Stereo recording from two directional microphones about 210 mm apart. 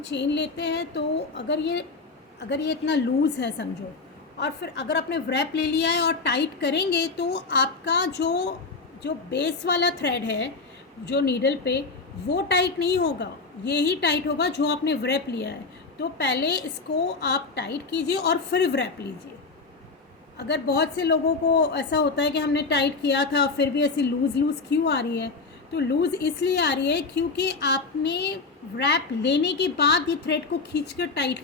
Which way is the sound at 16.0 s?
55° left (ahead or behind).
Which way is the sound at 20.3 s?
55° left (ahead or behind).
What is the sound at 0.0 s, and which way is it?
A woman's voice, 55° left (ahead or behind).